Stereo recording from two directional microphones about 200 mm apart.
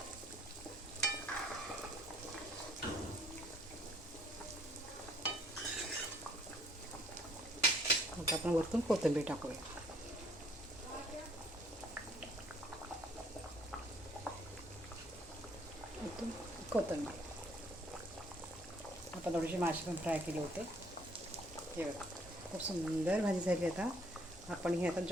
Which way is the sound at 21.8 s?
10° right (ahead or behind).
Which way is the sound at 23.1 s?
5° right (ahead or behind).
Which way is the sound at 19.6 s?
5° right (ahead or behind).